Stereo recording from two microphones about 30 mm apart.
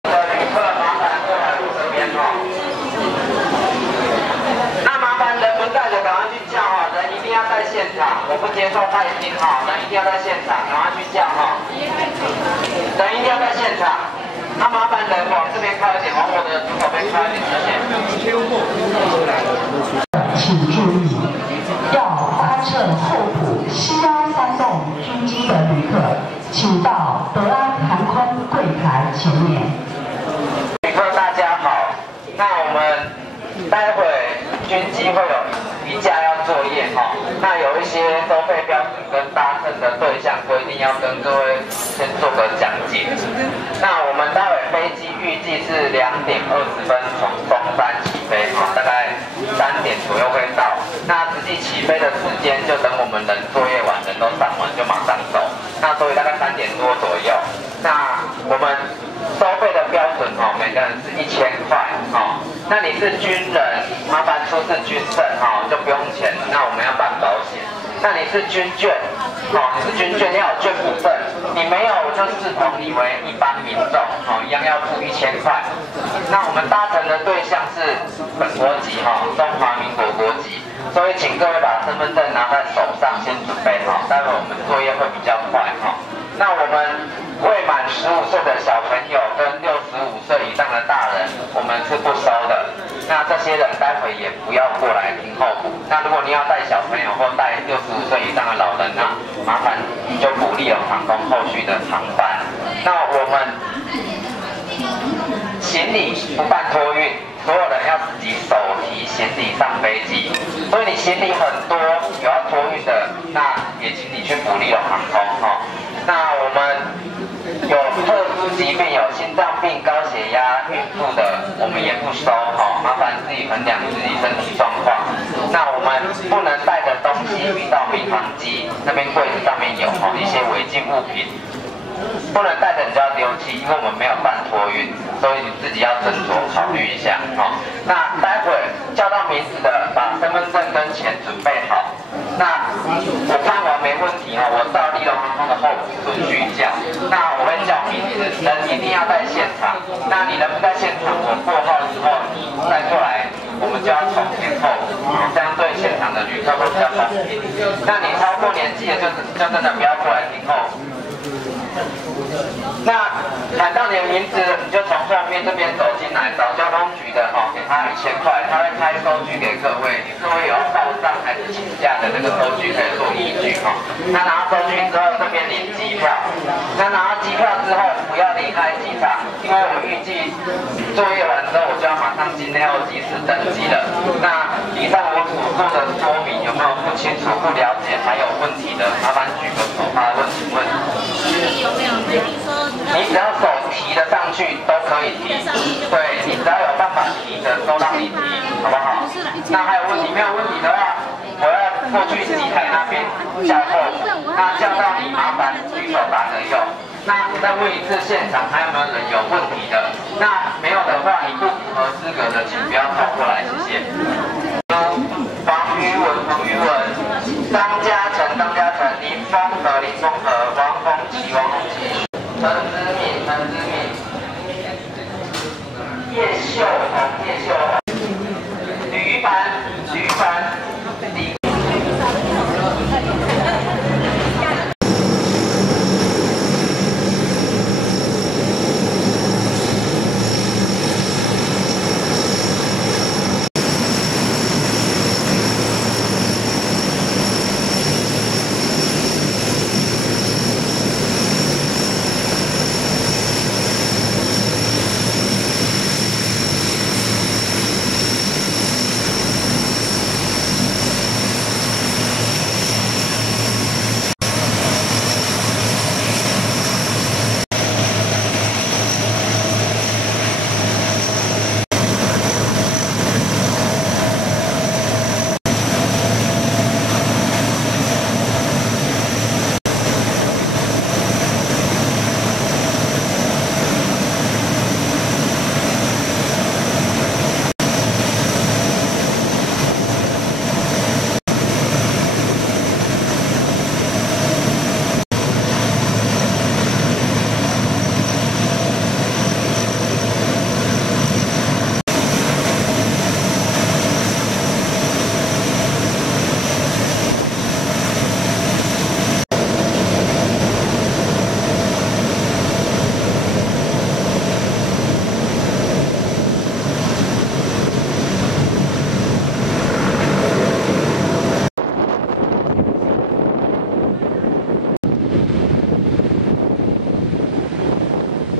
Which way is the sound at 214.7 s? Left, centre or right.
Centre.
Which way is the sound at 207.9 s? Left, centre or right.
Centre.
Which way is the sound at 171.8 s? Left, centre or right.
Centre.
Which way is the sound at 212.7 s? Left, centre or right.
Centre.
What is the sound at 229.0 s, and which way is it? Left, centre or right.
Horse, centre.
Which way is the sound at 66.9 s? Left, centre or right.
Centre.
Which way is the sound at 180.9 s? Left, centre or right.
Centre.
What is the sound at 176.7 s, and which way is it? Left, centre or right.
Speech, centre.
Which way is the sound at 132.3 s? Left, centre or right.
Centre.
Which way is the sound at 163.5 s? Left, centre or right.
Centre.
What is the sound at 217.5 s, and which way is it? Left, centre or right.
Music, centre.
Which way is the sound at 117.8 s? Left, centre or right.
Centre.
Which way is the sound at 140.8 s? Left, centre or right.
Centre.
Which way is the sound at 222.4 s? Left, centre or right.
Centre.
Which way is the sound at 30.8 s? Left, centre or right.
Centre.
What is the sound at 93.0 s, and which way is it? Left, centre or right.
A man's voice, centre.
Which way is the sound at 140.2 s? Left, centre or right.
Centre.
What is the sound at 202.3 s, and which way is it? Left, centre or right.
A man's voice, centre.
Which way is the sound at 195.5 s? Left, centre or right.
Centre.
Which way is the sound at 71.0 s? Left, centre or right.
Centre.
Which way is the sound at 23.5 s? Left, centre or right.
Centre.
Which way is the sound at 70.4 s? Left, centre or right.
Centre.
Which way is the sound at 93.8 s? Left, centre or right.
Centre.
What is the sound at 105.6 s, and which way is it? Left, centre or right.
A man's voice, centre.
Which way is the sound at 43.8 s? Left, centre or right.
Centre.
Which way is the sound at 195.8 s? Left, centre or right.
Centre.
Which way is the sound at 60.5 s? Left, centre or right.
Centre.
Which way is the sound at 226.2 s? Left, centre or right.
Centre.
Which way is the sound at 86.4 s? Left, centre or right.
Centre.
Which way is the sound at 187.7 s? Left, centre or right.
Centre.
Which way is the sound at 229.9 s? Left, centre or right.
Centre.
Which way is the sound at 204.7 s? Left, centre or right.
Right.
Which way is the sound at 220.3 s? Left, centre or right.
Right.